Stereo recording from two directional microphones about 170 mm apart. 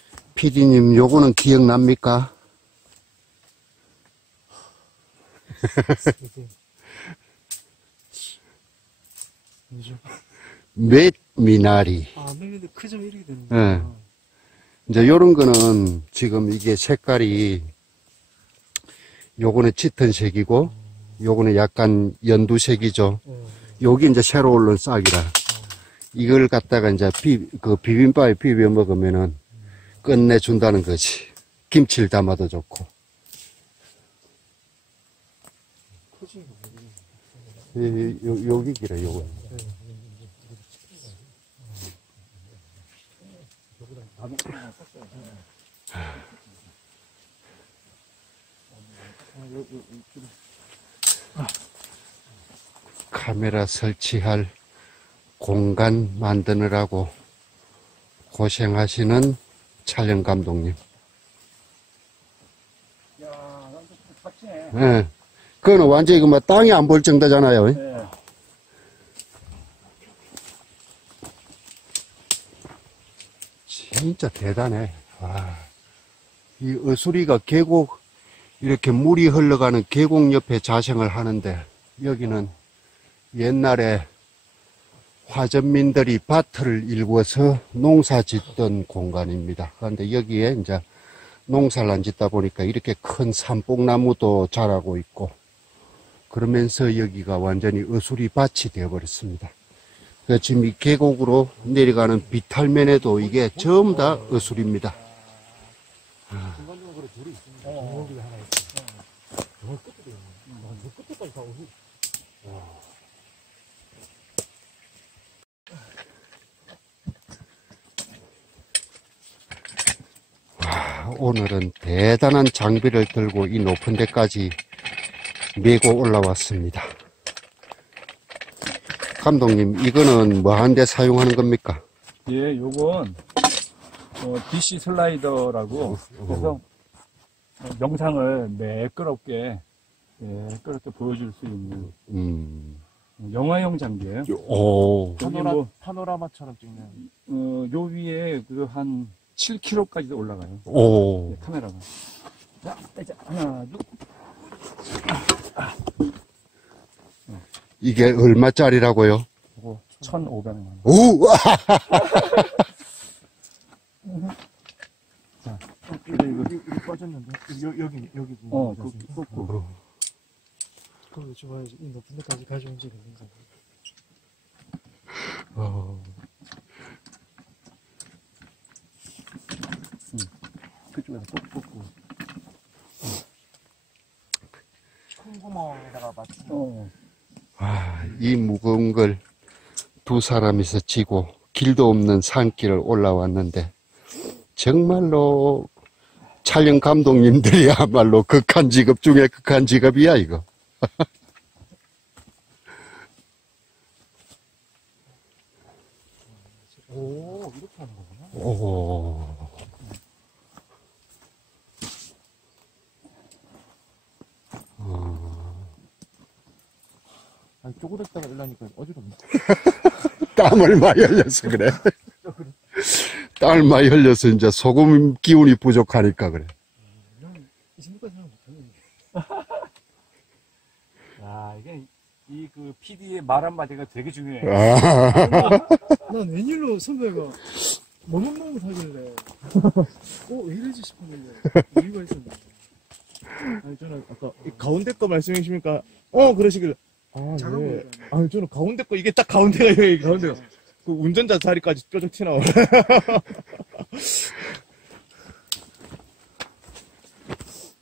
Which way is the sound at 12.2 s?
60° right (ahead or behind).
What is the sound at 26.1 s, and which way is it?
Speech, centre (ahead or behind).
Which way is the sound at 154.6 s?
20° right (ahead or behind).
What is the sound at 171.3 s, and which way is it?
Speech, 40° left (ahead or behind).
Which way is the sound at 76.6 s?
5° right (ahead or behind).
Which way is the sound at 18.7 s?
5° right (ahead or behind).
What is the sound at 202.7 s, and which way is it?
Dog, centre (ahead or behind).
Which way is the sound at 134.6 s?
30° right (ahead or behind).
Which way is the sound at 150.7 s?
Centre (ahead or behind).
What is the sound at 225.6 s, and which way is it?
Speech, 15° right (ahead or behind).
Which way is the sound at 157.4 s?
Centre (ahead or behind).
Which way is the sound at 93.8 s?
5° right (ahead or behind).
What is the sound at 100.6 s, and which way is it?
Speech, 5° right (ahead or behind).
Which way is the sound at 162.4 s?
Centre (ahead or behind).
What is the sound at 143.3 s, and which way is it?
Speech, 25° right (ahead or behind).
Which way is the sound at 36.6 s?
15° left (ahead or behind).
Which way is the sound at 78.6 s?
5° right (ahead or behind).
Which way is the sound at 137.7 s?
10° right (ahead or behind).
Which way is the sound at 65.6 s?
25° right (ahead or behind).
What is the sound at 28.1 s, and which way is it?
Speech, 10° right (ahead or behind).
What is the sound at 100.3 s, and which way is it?
Speech, 25° right (ahead or behind).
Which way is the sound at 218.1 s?
25° left (ahead or behind).